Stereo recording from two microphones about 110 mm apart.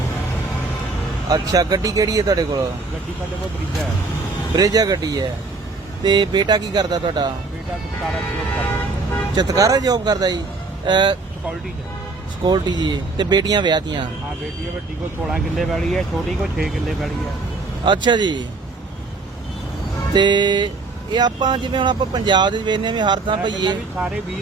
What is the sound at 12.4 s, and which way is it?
Speech, 40° right (ahead or behind).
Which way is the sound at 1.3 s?
35° right (ahead or behind).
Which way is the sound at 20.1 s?
40° right (ahead or behind).